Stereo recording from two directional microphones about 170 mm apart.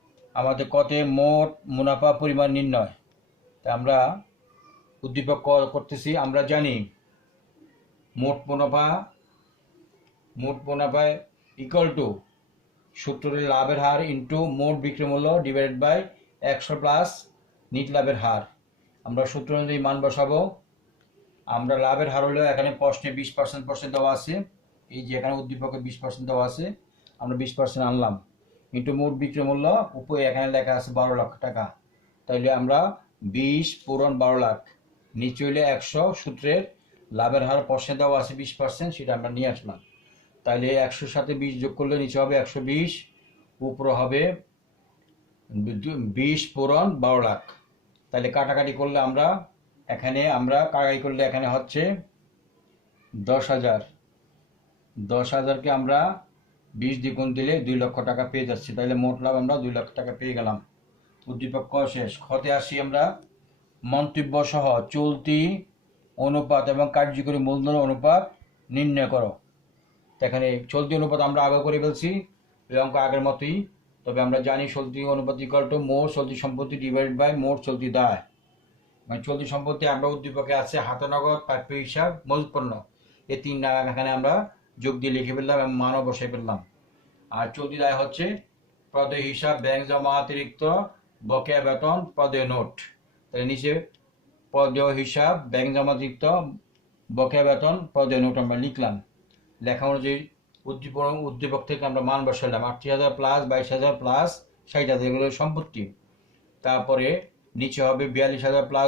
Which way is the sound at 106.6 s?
45° left (ahead or behind).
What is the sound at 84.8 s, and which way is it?
Speech, 45° left (ahead or behind).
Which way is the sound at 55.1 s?
50° left (ahead or behind).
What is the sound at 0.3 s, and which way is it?
Speech, 40° left (ahead or behind).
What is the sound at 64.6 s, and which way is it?
Speech, 40° left (ahead or behind).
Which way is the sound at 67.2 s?
55° left (ahead or behind).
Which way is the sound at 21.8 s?
45° left (ahead or behind).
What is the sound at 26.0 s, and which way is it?
Speech, 50° left (ahead or behind).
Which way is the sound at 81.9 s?
55° left (ahead or behind).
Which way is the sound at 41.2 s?
50° left (ahead or behind).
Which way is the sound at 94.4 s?
40° left (ahead or behind).